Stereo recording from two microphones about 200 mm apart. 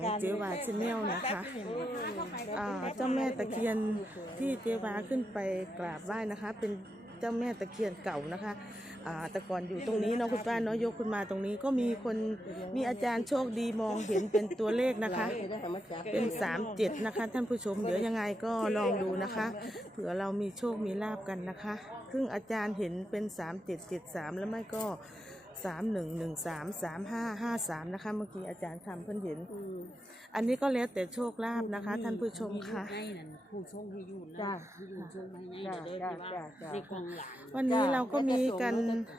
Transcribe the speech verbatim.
เจวาชาแนลนะคะเจ้าแม่ตะเคียนที่เจวาขึ้นไปกราบไหว้นะคะเป็นเจ้าแม่ตะเคียนเก่านะคะแต่ก่อนอยู่ตรงนี้เนาะคุณป้าเนาะยกขึ้นมาตรงนี้ก็มีคนมีอาจารย์โชคดีมองเห็นเป็นตัวเลขนะคะเป็นสามเจ็ดนะคะท่านผู้ชมเดี๋ยวยังไงก็ลองดูนะคะเผื่อเรามีโชคมีลาบกันนะคะซึ่งอาจารย์เห็นเป็นสามเจ็ดเจ็ดสามแล้วไม่ก็สามหนึ่งหนึ่งสามสามห้าห้าสามนะคะเมื่อกี้อาจารย์คำเพิ่นเห็นอันนี้ก็แล้วแต่โชคลาภนะคะท่านผู้ชมค่ะวันนี้เราก็มีกัน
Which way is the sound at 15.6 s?
25° left (ahead or behind).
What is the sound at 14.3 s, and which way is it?
Speech, centre (ahead or behind).